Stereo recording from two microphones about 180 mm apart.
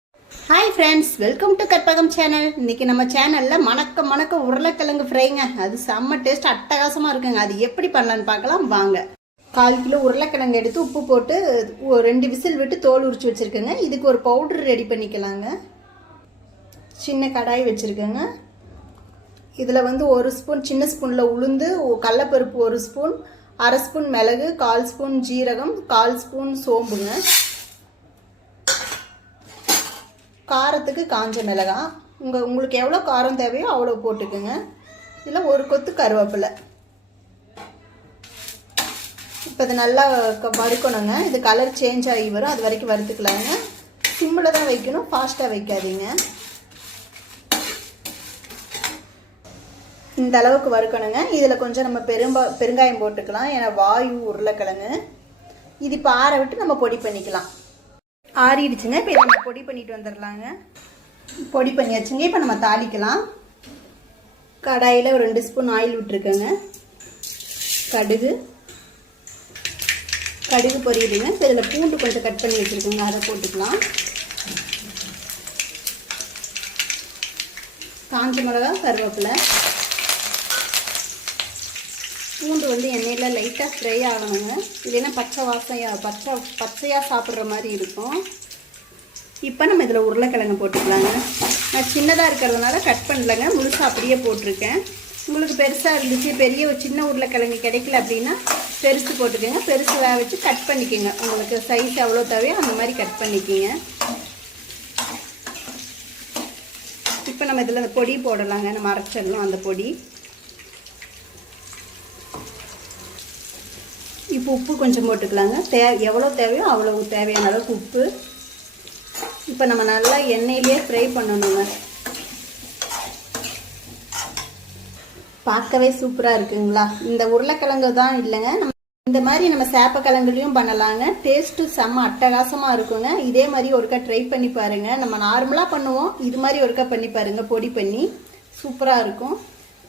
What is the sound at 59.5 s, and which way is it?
A woman's voice, 5° right (ahead or behind).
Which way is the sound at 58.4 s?
10° right (ahead or behind).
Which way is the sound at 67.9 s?
30° right (ahead or behind).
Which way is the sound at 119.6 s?
40° right (ahead or behind).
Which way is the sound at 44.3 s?
20° right (ahead or behind).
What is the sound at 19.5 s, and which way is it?
A woman's voice, 20° right (ahead or behind).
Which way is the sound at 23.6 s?
20° right (ahead or behind).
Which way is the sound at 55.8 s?
20° right (ahead or behind).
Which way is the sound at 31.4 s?
20° right (ahead or behind).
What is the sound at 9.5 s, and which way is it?
A woman's voice, 25° right (ahead or behind).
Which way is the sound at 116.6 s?
40° right (ahead or behind).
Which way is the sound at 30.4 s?
20° right (ahead or behind).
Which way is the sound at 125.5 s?
25° right (ahead or behind).